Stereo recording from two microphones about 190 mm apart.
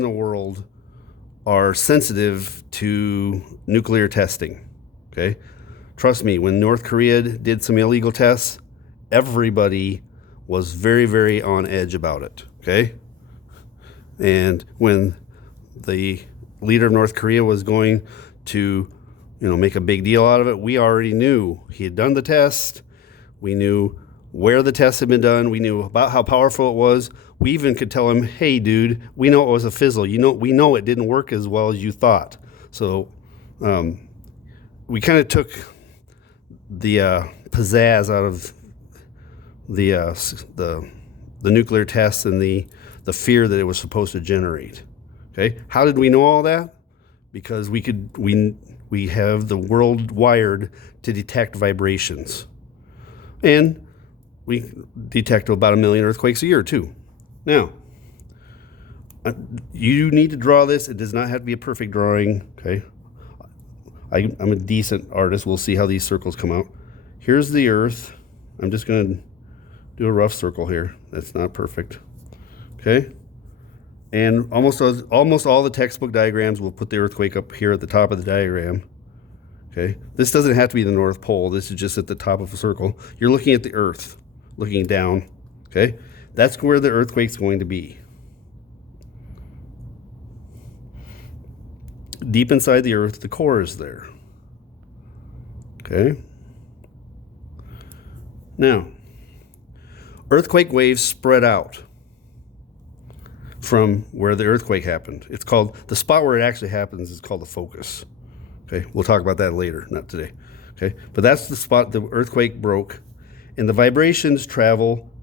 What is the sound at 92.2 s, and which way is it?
Speech, 55° left (ahead or behind).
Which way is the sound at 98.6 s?
55° left (ahead or behind).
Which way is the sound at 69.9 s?
50° left (ahead or behind).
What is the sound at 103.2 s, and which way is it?
Speech, 55° left (ahead or behind).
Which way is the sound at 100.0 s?
55° left (ahead or behind).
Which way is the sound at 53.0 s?
55° left (ahead or behind).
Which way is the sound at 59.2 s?
55° left (ahead or behind).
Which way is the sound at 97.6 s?
50° left (ahead or behind).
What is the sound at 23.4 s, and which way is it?
Speech, 60° left (ahead or behind).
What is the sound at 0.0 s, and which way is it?
Speech, 60° left (ahead or behind).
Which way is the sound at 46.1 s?
55° left (ahead or behind).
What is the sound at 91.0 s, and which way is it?
Snort, 50° left (ahead or behind).